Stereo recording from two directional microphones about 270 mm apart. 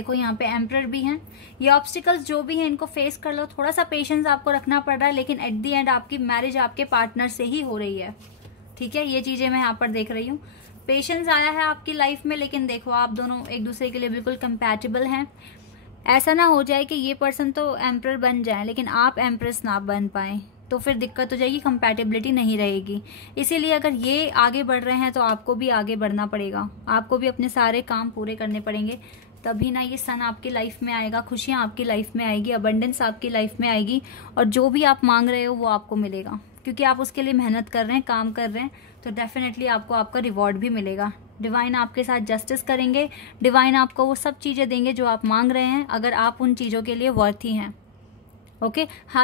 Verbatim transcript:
देखो यहाँ पे एम्परर भी हैं। ये ऑब्स्टिकल्स जो भी हैं इनको फेस कर लो। थोड़ा सा पेशेंस आपको रखना पड़ रहा है, लेकिन एट दी एंड आपकी मैरिज आपके पार्टनर से ही हो रही है, ठीक है। ये चीजें मैं यहाँ पर देख रही हूँ। पेशेंस आया है आपकी लाइफ में, लेकिन देखो आप दोनों एक दूसरे के लिए बिल्कुल कंपैटिबल हैं। ऐसा ना हो जाए कि ये पर्सन तो एम्परर बन जाए लेकिन आप एम्प्रेस ना बन पाए, तो फिर दिक्कत हो जाएगी, कंपैटिबिलिटी नहीं रहेगी। इसीलिए अगर ये आगे बढ़ रहे हैं तो आपको भी आगे बढ़ना पड़ेगा, आपको भी अपने सारे काम पूरे करने पड़ेंगे, तभी ना ये सन आपकी लाइफ में आएगा, खुशियाँ आपकी लाइफ में आएगी, अबंडेंस आपकी लाइफ में आएगी, और जो भी आप मांग रहे हो वो आपको मिलेगा, क्योंकि आप उसके लिए मेहनत कर रहे हैं, काम कर रहे हैं, तो डेफिनेटली आपको आपका रिवॉर्ड भी मिलेगा। डिवाइन आपके साथ जस्टिस करेंगे, डिवाइन आपको वो सब चीज़ें देंगे जो आप मांग रहे हैं, अगर आप उन चीज़ों के लिए वर्थी हैं। ओके।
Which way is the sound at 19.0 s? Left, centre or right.
Left.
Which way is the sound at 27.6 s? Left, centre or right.
Left.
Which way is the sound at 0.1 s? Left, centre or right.
Left.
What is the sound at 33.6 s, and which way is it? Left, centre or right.
Speech, left.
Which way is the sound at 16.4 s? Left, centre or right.
Left.